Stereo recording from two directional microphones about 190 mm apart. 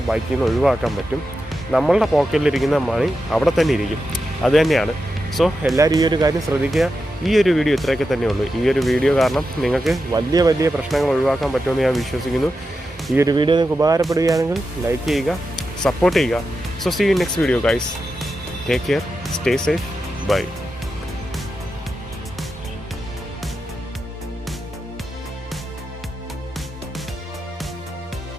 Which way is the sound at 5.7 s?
20° right (ahead or behind).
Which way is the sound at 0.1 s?
Centre (ahead or behind).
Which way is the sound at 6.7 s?
Centre (ahead or behind).